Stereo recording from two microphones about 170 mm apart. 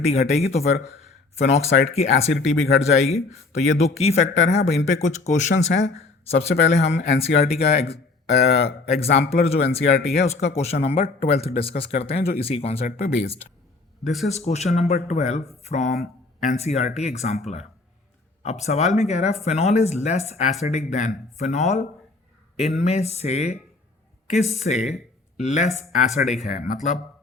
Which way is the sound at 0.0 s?
40° left (ahead or behind).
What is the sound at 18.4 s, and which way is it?
Speech, 40° left (ahead or behind).